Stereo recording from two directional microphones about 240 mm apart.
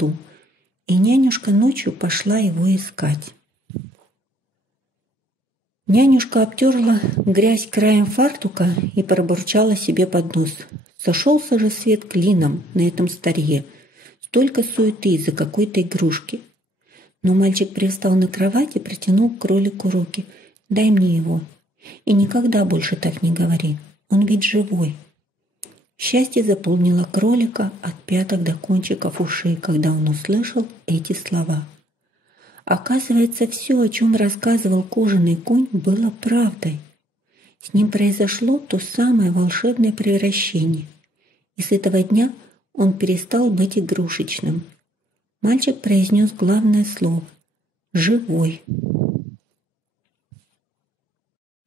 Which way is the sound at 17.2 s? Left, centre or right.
Right.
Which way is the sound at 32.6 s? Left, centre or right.
Right.